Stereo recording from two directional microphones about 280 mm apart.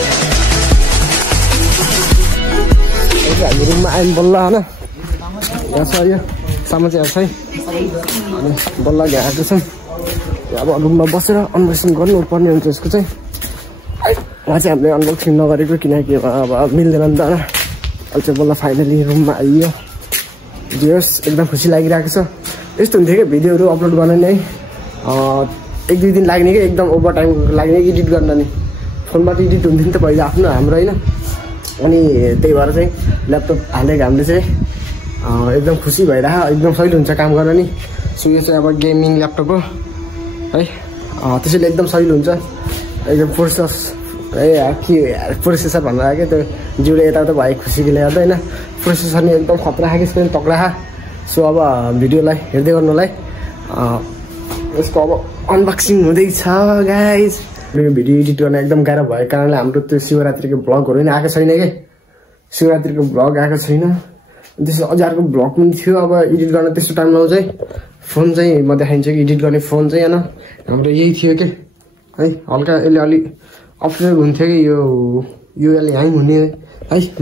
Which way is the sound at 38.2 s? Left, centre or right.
Left.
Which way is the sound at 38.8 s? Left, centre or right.
Centre.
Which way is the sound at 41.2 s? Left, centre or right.
Centre.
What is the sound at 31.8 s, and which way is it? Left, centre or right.
Speech, centre.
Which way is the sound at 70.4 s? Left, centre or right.
Right.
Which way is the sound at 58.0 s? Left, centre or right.
Centre.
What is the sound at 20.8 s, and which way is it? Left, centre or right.
Speech, centre.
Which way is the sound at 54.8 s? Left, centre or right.
Centre.